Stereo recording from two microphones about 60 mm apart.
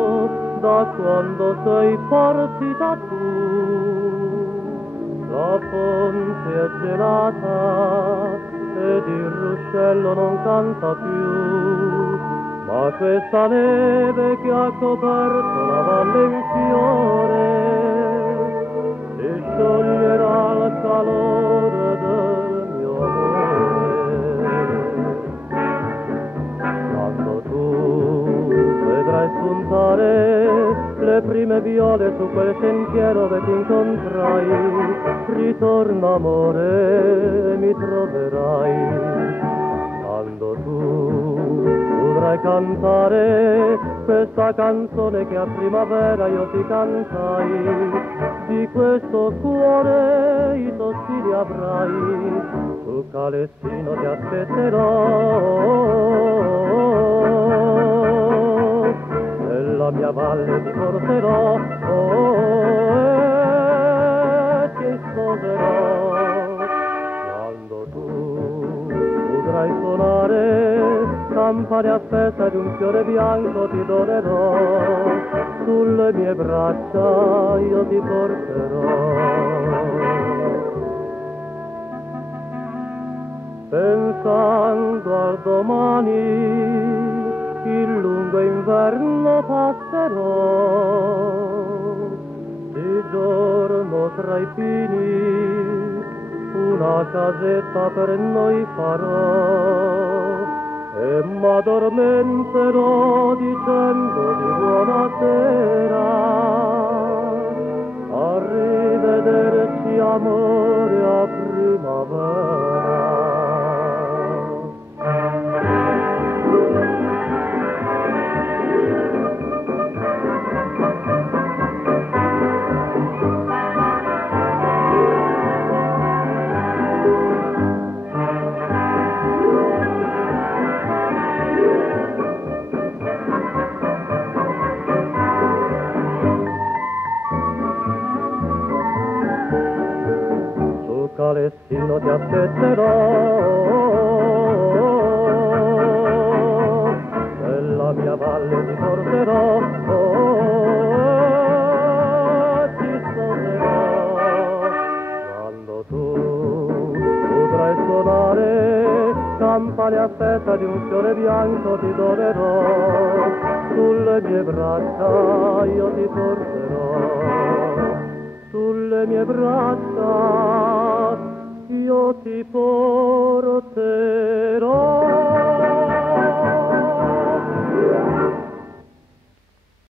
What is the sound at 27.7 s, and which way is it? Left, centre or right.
Music, right.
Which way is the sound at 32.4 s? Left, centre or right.
Right.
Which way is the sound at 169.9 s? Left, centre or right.
Right.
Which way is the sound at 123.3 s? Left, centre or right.
Right.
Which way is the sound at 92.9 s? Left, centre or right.
Right.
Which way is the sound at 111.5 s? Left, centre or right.
Right.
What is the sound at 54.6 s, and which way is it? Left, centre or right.
Music, right.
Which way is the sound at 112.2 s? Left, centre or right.
Right.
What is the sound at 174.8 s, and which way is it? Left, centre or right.
Music, right.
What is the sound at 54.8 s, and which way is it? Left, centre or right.
Music, right.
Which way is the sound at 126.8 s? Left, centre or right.
Right.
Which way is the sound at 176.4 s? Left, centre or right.
Right.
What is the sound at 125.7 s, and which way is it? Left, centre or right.
Music, right.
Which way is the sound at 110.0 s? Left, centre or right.
Right.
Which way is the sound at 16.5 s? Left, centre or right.
Right.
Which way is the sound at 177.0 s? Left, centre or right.
Right.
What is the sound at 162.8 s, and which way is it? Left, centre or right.
Music, right.